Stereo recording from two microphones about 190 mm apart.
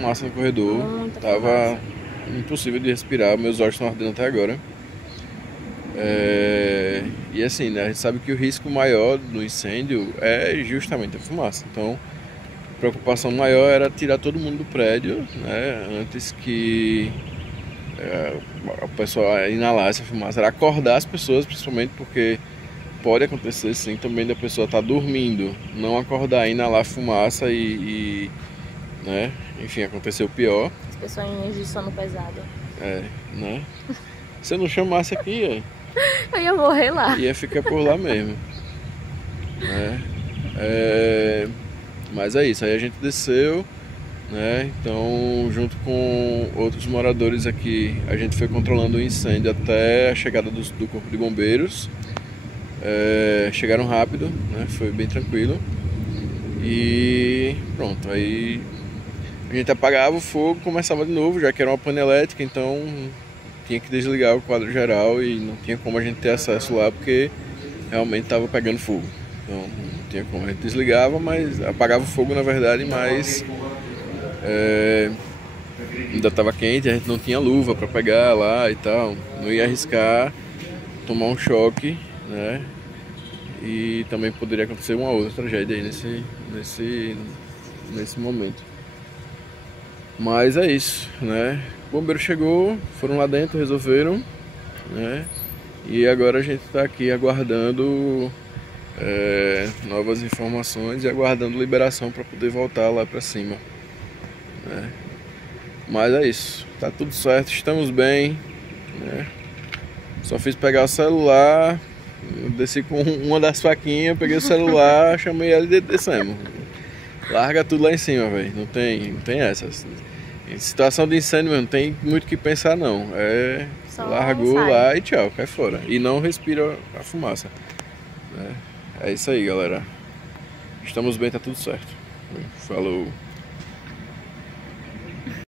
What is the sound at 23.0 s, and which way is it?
Speech, centre (ahead or behind).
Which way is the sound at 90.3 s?
10° right (ahead or behind).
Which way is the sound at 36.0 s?
15° left (ahead or behind).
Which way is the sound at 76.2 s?
5° right (ahead or behind).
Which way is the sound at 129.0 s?
5° right (ahead or behind).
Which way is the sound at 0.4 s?
Centre (ahead or behind).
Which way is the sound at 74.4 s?
Centre (ahead or behind).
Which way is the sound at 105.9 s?
Centre (ahead or behind).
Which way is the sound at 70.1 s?
5° right (ahead or behind).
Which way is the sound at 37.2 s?
5° right (ahead or behind).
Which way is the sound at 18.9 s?
Centre (ahead or behind).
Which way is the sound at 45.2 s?
Centre (ahead or behind).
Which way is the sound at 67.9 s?
Centre (ahead or behind).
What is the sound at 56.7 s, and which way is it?
Speech, 5° right (ahead or behind).